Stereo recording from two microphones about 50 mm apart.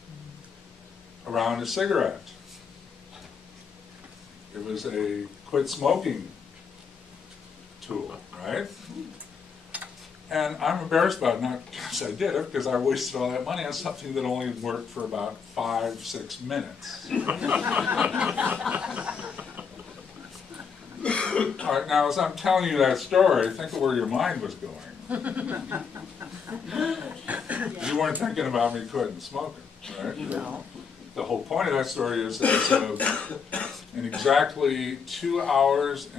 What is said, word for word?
around a cigarette. It was a quit smoking tool, right? And I'm embarrassed about it, not because I did it, because I wasted all that money on something that only worked for about five, six minutes. All right, now as I'm telling you that story, think of where your mind was going. You weren't thinking about me quitting smoking, right? No. The whole point of that story is that uh, in exactly two hours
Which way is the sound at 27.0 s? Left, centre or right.
Right.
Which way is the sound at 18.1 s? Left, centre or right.
Right.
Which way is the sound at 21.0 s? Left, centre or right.
Left.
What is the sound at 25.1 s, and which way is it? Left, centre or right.
Speech, right.